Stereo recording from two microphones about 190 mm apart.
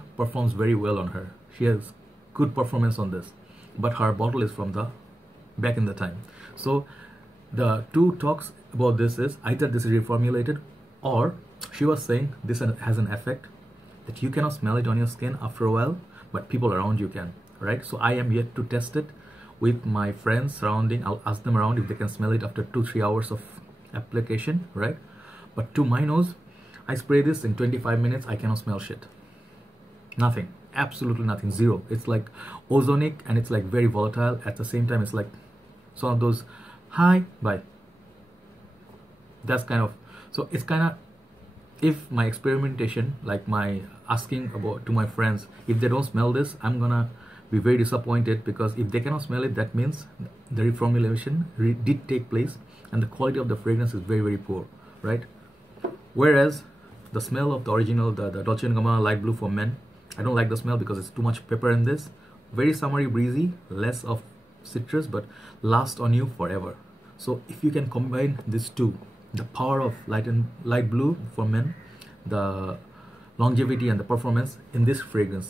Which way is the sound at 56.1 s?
Centre (ahead or behind).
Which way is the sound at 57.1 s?
Centre (ahead or behind).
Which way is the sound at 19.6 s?
5° right (ahead or behind).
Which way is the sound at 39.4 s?
5° right (ahead or behind).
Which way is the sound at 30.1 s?
5° right (ahead or behind).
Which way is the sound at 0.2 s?
10° right (ahead or behind).